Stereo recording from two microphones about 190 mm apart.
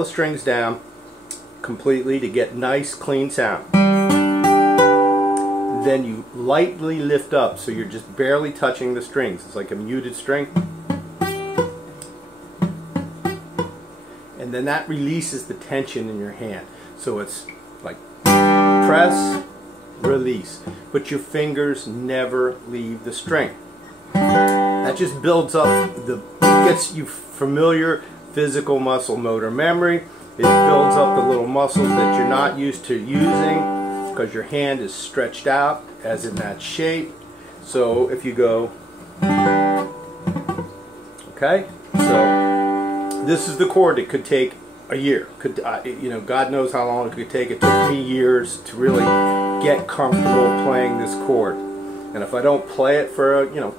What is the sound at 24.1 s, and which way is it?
Music, 20° left (ahead or behind).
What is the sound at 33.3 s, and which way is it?
Music, 15° left (ahead or behind).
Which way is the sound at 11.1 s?
25° left (ahead or behind).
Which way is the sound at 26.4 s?
20° left (ahead or behind).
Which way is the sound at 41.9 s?
15° left (ahead or behind).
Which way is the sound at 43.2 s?
Centre (ahead or behind).